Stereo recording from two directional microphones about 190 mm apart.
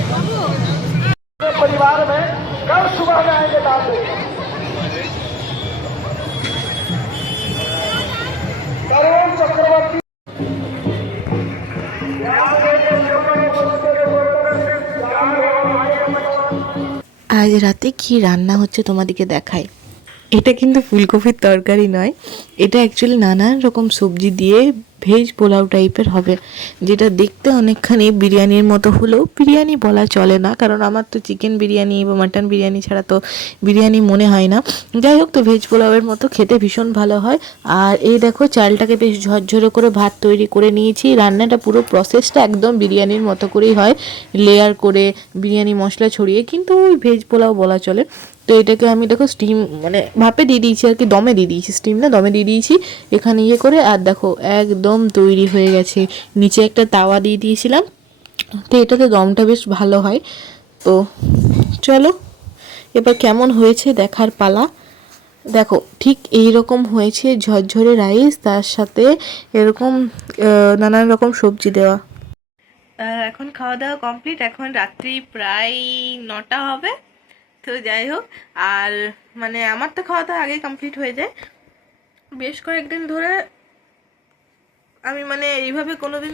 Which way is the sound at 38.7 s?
35° right (ahead or behind).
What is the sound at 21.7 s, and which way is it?
Speech, 50° right (ahead or behind).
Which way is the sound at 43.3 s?
20° right (ahead or behind).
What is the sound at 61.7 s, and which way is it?
Speech, 35° right (ahead or behind).